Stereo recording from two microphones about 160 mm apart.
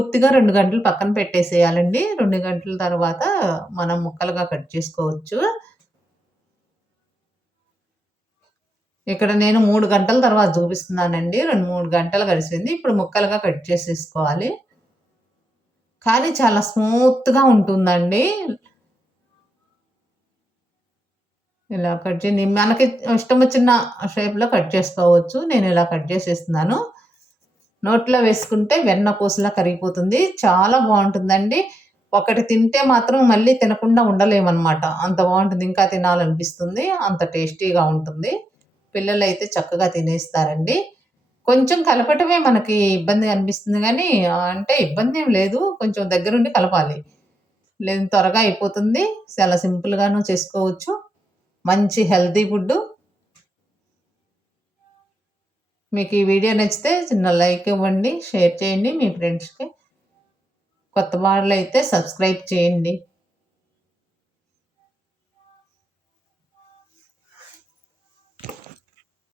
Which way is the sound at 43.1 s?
15° left (ahead or behind).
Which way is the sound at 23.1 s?
15° left (ahead or behind).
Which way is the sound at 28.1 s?
15° left (ahead or behind).